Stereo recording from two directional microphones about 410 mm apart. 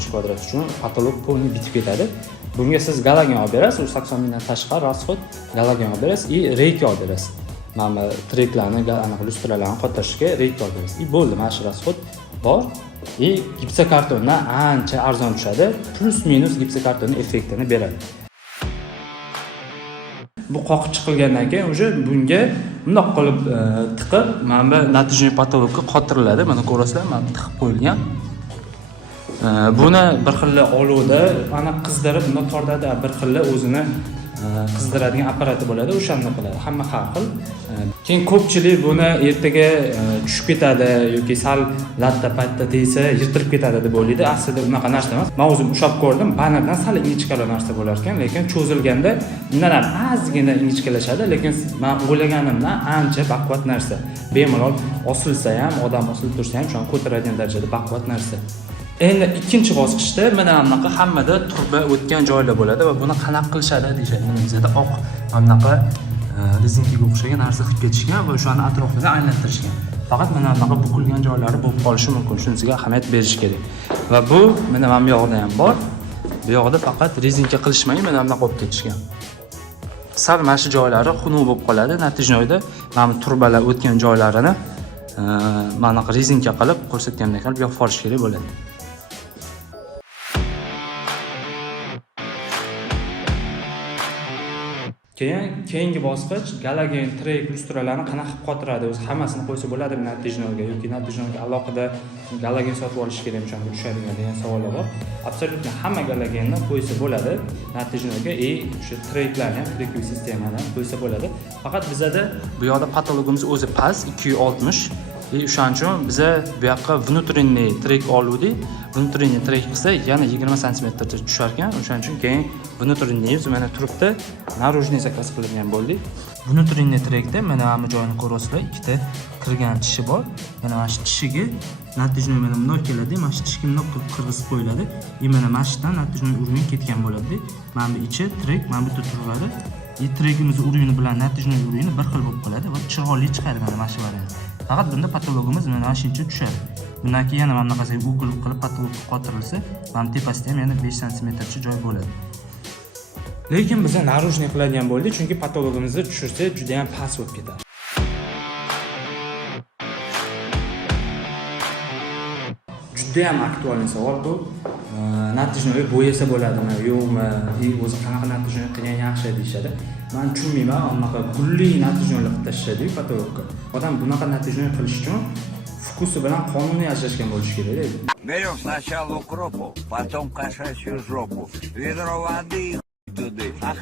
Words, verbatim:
uch kvadrat uchun потолок полный bitib ketadi. Bunga siz galagen olib berasiz, u sakson mingdan tashqari расход galagen olib berasiz и reyka olib berasiz. Mana treklarni, anaqa lustralarni qotirishga reyka olib berasiz. И bo'ldi, mana shu расход bor. И gipsokartondan ancha arzon tushadi. Plus minus gipsokartonning effektini beradi. Bu qoqib chiqilgandan keyin уже bunga bundoq qilib tiqib, mana bu natijniy потолокka qotiriladi. Mana ko'rasizlar, mana tiqib qo'yilgan. Buni bir xilla olovda ana qizdirib bundoq tortadi, bir xilla o'zini qizdiradigan apparati bo'ladi, o'shani qiladi. Hamma har xil. Keyin ko'pchilik buni ertaga tushib ketadi yoki sal latta patta deysa yirtilib ketadi deb o'ylaydi. Aslida unaqa narsa emas. Men o'zim ushab ko'rdim, banerdan sal ingichkalar narsa bo'lar ekan, lekin cho'zilganda undan ham ozgina ingichkalashadi, lekin men o'ylaganimdan ancha baquvvat narsa. Bemalol osilsa ham, odam osilib tursa ham, shuni ko'taradigan darajada baquvvat narsa. Endi ikkinchi bosqichda mana bunaqa hammada turba o'tgan joylar bo'ladi va buni qanaqa qilishadi deyshadi. Bizda oq bunaqa rezinkaga o'xshagan narsa qilib ketishgan va o'shani atrofida aylantirishgan. Faqat mana bunaqa bukilgan joylari bo'lib qolishi mumkin. Shunisiga ahamiyat berish kerak. Va bu mana mana bu yoqda ham bor. Bu yoqda faqat rezinka qilishmay mana bunaqa olib ketishgan. Sal mana shu joylari xunuk bo'lib qoladi. Natijada mana turbalar o'tgan joylarini mana bunaqa rezinka qilib ko'rsatgandek qilib yopib olish kerak bo'ladi. Keyin keyingi bosqich galagen trek lustralarni qanaqa qilib qotiradi, o'zi hammasini qo'ysa bo'ladimi natijnoga yoki natijnoga alohida galagen sotib olish kerakmi, shunga tushadigan degan savollar bor. Absolyutno hamma galagenni qo'ysa bo'ladi natijnoga, и o'sha treklarni ham trekli sistemani qo'ysa bo'ladi. Faqat bizada bu yoqda patologimiz o'zi past ikki yuz oltmish и o'shaning uchun biza bu yoqqa внутренний trek oluvdik. Внутренний trek esa yana yigirma santimetrcha tushar ekan. O'shaning uchun keyin внутренний mana turibdi, наружный zakaz qilingan bo'ldi. Внутренний trekda mana bu joyini ko'rasizlar, ikkita kirgan tishi bor. Mana mana shu tishiga natijnoy mana bundoq keladi. Mana shu tishga bundoq qirg'izib qo'yiladi. И mana mana shu yerdan natijnoy urinib ketgan bo'ladi. Mana bu ichi trek, mana bu yerda turadi. И trekimiz urug'ini bilan natijnoy urug'ini bir xil bo'lib qoladi va chiroyli chiqadi mana shu variant. Faqat bunda patologimiz mana shuncha tushadi. Bundan keyin yana mana bunaqasiga uqilib qilib patologga qotirilsa, mana tepasida ham yana besh santimetrcha joy bo'ladi. Lekin biz narujniy qiladigan bo'ldik, chunki patologimizni tushirsa juda ham past bo'lib ketadi. Juda ham aktual savol bu. Natijnoy bo'yasa bo'ladimi, yo'qmi, o'zi qanaqa natijnoy qilgan yaxshi deyshadi. Men tushunmayman, unaqa gulli natijnoy qilib tashladi patologga. Odam bunaqa natijnoy qilish uchun fokusi bilan qonuniy ajrashgan bo'lishi kerak. Берем сначала укропу, потом кошачью жопу, ведро воды и туды.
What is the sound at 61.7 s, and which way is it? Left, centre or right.
Speech, centre.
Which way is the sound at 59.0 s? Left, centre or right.
Centre.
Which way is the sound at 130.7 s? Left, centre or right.
Right.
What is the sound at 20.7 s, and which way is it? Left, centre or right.
Speech, centre.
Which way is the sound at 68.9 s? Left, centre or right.
Centre.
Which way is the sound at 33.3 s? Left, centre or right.
Centre.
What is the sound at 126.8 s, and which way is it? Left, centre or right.
Speech, right.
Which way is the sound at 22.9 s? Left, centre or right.
Centre.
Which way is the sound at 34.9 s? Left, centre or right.
Centre.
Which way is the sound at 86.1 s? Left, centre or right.
Centre.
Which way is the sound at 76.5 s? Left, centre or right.
Centre.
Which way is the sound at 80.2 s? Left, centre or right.
Centre.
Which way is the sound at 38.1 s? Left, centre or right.
Centre.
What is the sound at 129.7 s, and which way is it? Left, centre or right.
Speech, centre.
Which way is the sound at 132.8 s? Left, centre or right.
Centre.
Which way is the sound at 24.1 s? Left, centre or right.
Centre.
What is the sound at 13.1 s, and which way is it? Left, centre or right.
Speech, centre.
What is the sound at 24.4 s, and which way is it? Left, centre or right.
A man's voice, centre.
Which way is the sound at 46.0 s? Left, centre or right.
Centre.